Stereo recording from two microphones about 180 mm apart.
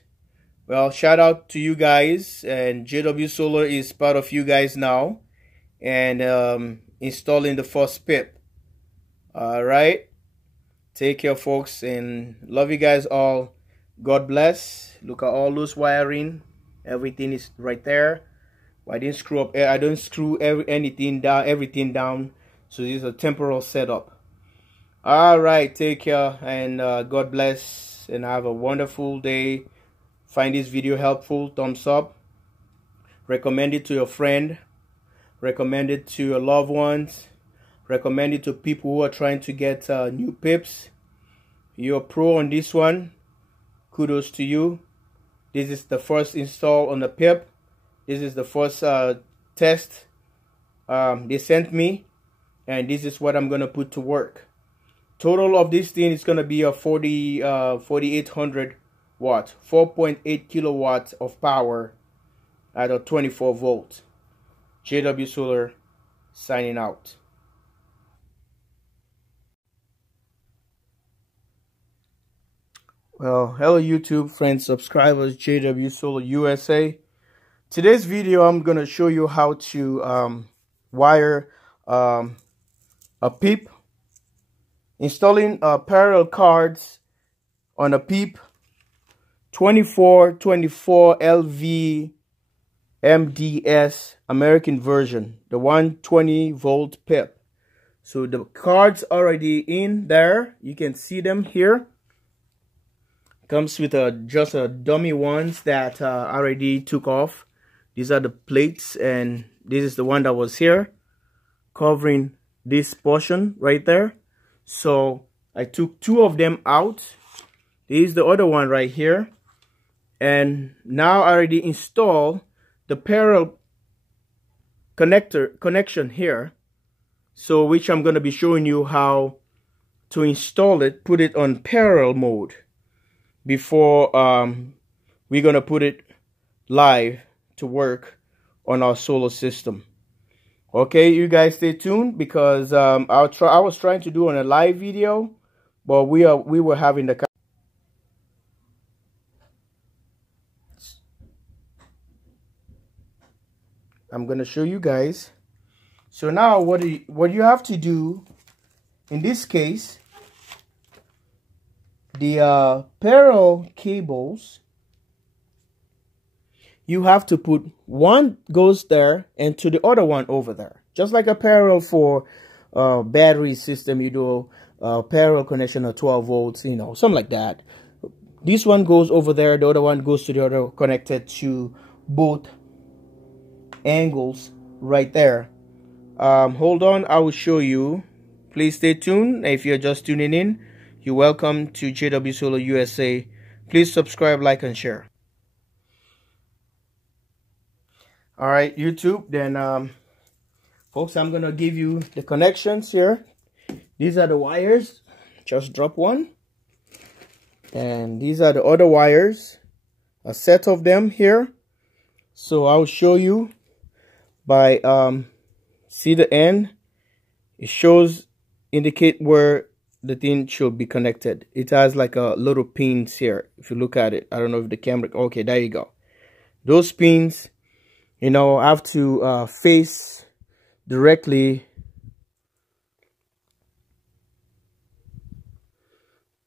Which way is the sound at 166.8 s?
10° left (ahead or behind).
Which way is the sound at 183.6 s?
25° right (ahead or behind).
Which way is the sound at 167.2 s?
30° left (ahead or behind).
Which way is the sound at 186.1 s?
5° left (ahead or behind).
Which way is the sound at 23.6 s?
10° left (ahead or behind).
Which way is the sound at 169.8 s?
15° left (ahead or behind).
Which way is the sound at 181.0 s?
15° right (ahead or behind).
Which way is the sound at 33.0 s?
5° left (ahead or behind).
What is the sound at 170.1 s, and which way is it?
Speech, centre (ahead or behind).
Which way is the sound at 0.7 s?
Centre (ahead or behind).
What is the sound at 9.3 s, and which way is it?
Speech, centre (ahead or behind).